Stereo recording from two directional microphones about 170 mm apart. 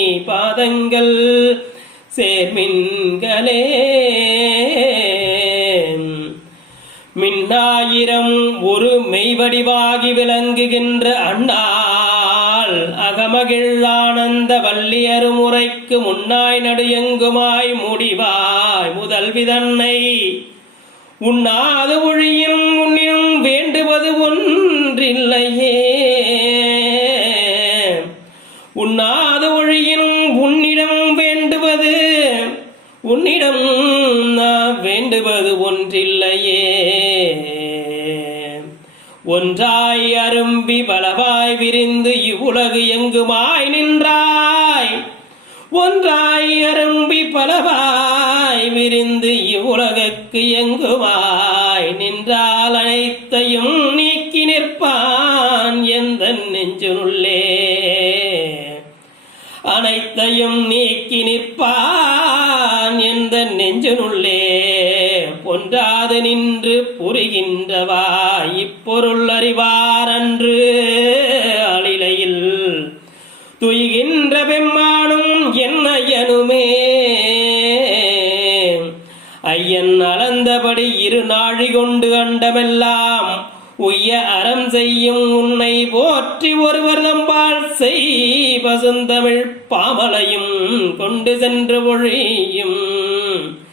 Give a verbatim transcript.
பாதங்கள் சேர்மின்களே மின்னாயிரம் ஒரு மெய்வடிவாகி விளங்குகின்ற அண்ணாள் அகமகிழ் ஆனந்த வள்ளியருமுறைக்கு முன்னாய் நடுயங்குமாய் முடிவாய் முதல்வி தன்னை உண்ணாது ஒழியும் உன்னினும் வேண்டுவது ஒன்றில்லையே உண்ணாது ஒழியினும் உன்னிடம் வேண்டுவது உன்னிடம் நான் வேண்டுவது ஒன்றில்லையே ஒன்றாய் அரும்பி பலவாய் விரிந்து இவ்வுலகு எங்குமாய் நின்றாய் ஒன்றாய் அரும்பி பலவாய் விரிந்து இவ்வுலகுக்கு எங்குமாய் நின்றால் அனைத்தையும் நீக்கி நிற்பான் எந்த நெஞ்சினுள்ளே அனைத்தையும் நீக்கி நிற்பான் எந்த நெஞ்சினுள்ளே பொன்றாது நின்று புரிகின்றவா இப்பொருள் அறிவாரன்று அழிலையில் துய்கின்ற பெம்மானும் என் ஐயனுமே ஐயன் அளந்தபடி இரு நாழி கொண்டு அண்டமெல்லாம் உய்ய அறம் செய்யும் உன்னை போற்றி ஒருவர் தம்பால் செய் பசுந்தமிழ் பாமலையும் கொண்டு சென்று ஒழியும்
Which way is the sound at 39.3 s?
40° left (ahead or behind).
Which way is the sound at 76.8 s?
35° left (ahead or behind).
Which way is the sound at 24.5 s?
45° left (ahead or behind).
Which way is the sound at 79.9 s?
45° left (ahead or behind).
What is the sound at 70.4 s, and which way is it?
Music, 40° left (ahead or behind).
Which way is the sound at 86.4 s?
40° left (ahead or behind).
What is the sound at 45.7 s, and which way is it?
Male singing, 45° left (ahead or behind).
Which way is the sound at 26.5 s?
50° left (ahead or behind).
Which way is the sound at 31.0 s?
35° left (ahead or behind).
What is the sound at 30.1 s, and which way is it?
Music, 50° left (ahead or behind).